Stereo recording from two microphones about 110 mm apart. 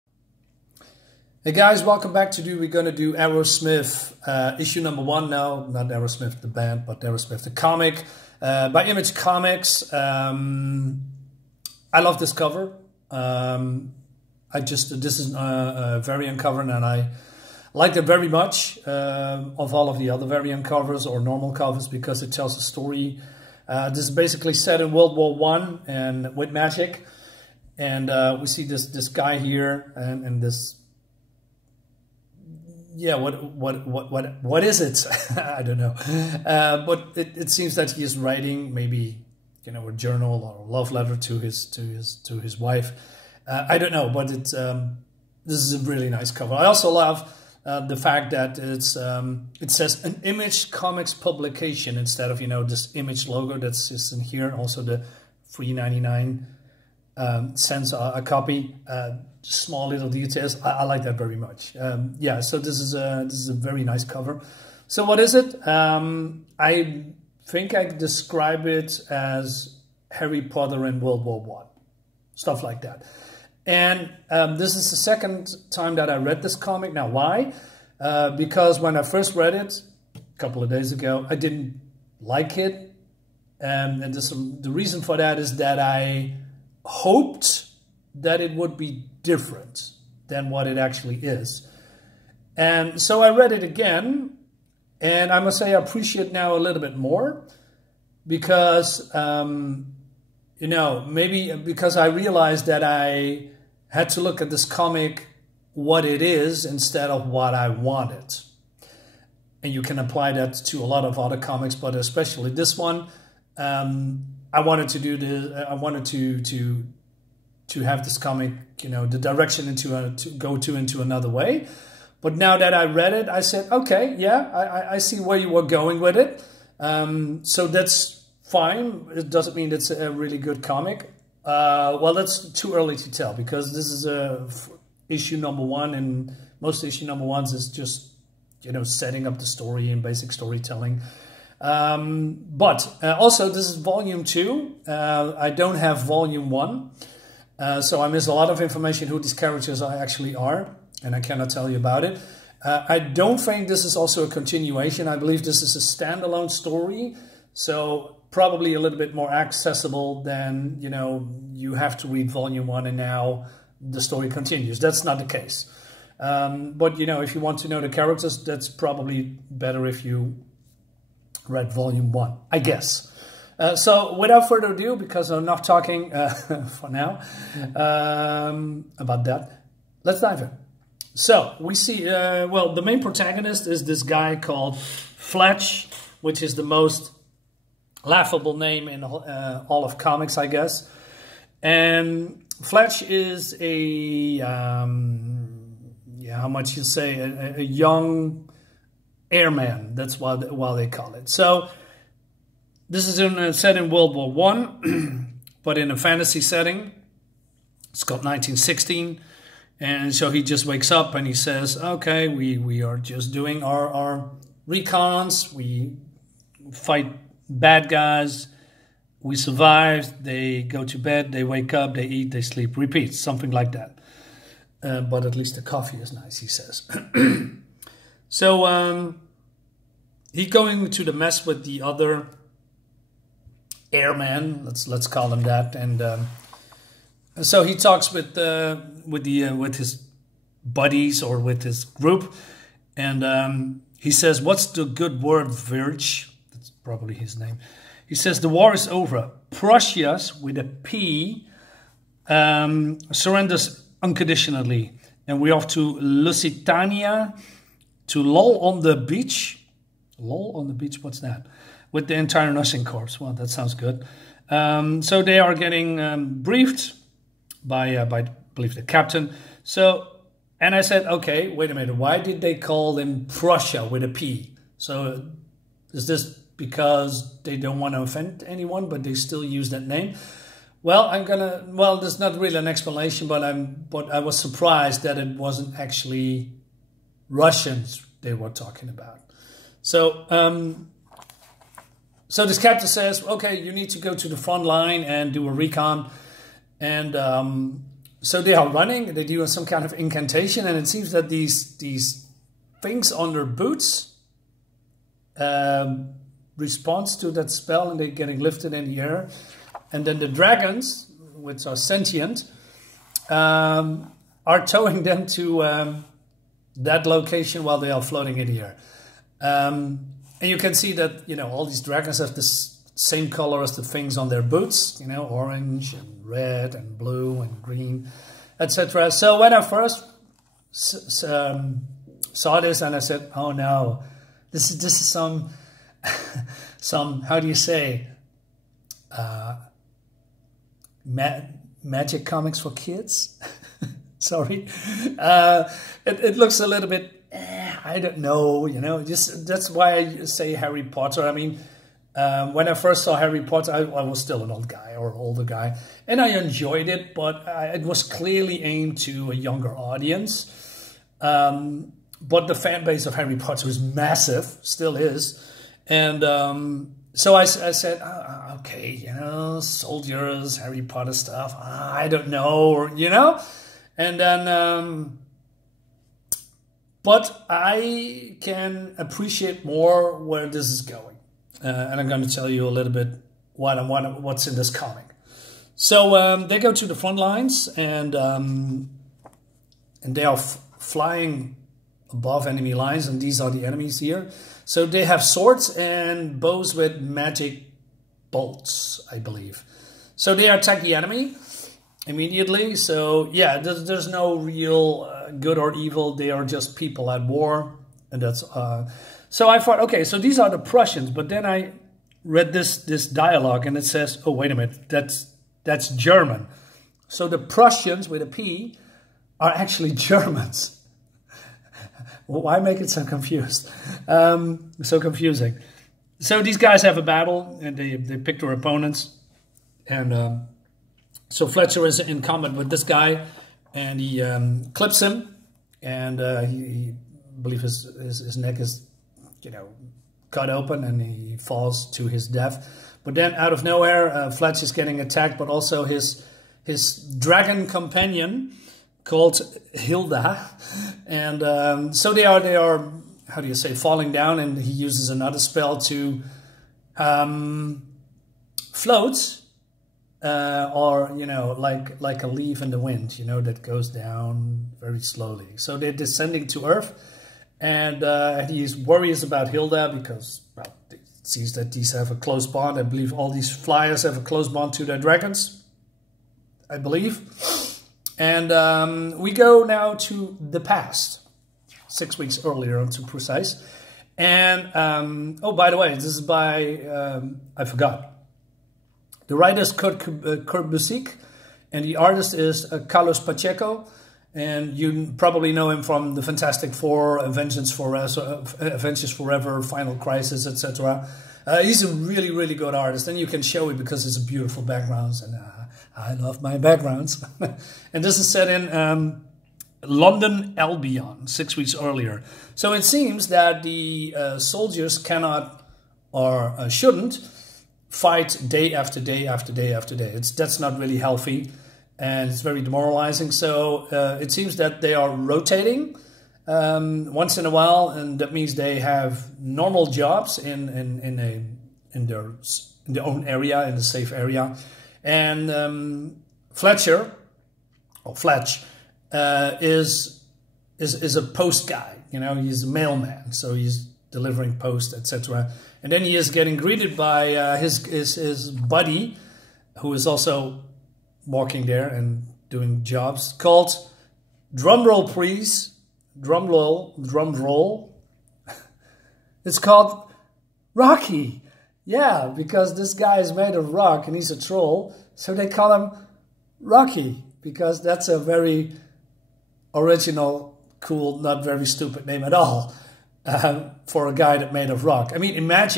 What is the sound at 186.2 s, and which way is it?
Speech, 35° right (ahead or behind).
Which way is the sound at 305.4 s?
35° right (ahead or behind).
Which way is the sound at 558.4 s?
30° right (ahead or behind).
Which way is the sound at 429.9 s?
50° right (ahead or behind).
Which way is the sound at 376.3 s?
40° right (ahead or behind).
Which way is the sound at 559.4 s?
25° right (ahead or behind).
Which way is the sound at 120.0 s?
30° right (ahead or behind).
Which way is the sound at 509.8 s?
Centre (ahead or behind).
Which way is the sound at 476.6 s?
30° right (ahead or behind).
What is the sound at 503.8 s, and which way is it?
Speech, 30° right (ahead or behind).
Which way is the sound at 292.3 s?
30° right (ahead or behind).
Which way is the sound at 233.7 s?
35° right (ahead or behind).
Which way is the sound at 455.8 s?
30° right (ahead or behind).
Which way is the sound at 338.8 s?
30° right (ahead or behind).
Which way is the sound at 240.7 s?
5° right (ahead or behind).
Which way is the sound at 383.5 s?
40° right (ahead or behind).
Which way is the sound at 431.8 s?
55° right (ahead or behind).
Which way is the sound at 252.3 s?
5° right (ahead or behind).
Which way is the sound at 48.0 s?
25° right (ahead or behind).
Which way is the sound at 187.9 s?
55° right (ahead or behind).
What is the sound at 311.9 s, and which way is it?
A man's voice, 30° right (ahead or behind).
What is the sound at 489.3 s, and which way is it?
Speech, 30° right (ahead or behind).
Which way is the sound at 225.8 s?
30° right (ahead or behind).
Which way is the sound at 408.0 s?
30° right (ahead or behind).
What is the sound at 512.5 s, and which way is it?
Speech, 20° right (ahead or behind).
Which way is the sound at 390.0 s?
30° right (ahead or behind).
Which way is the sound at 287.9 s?
30° right (ahead or behind).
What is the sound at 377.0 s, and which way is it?
Speech, 40° right (ahead or behind).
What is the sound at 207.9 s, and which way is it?
A man's voice, 5° right (ahead or behind).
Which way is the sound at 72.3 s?
30° right (ahead or behind).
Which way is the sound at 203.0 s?
15° right (ahead or behind).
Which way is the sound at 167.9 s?
30° right (ahead or behind).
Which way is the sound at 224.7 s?
25° right (ahead or behind).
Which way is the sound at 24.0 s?
30° right (ahead or behind).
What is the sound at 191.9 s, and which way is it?
Speech, 20° right (ahead or behind).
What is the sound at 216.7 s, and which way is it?
A man's voice, centre (ahead or behind).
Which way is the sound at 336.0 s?
25° right (ahead or behind).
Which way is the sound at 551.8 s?
25° right (ahead or behind).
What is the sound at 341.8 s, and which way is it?
Speech, 30° right (ahead or behind).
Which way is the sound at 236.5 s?
25° right (ahead or behind).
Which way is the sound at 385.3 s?
55° right (ahead or behind).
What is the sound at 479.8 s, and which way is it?
Speech, 30° right (ahead or behind).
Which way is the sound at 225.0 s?
40° right (ahead or behind).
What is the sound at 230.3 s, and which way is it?
A man's voice, 40° right (ahead or behind).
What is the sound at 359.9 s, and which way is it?
Speech, 25° right (ahead or behind).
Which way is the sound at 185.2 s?
10° right (ahead or behind).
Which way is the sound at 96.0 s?
30° right (ahead or behind).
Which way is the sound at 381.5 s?
50° right (ahead or behind).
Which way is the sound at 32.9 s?
35° right (ahead or behind).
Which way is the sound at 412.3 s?
5° right (ahead or behind).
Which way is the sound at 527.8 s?
30° right (ahead or behind).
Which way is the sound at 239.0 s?
5° right (ahead or behind).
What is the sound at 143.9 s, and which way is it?
Speech, 30° right (ahead or behind).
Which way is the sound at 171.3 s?
35° right (ahead or behind).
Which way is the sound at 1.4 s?
30° right (ahead or behind).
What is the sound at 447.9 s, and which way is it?
Speech, 50° right (ahead or behind).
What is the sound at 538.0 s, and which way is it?
A man's voice, 30° right (ahead or behind).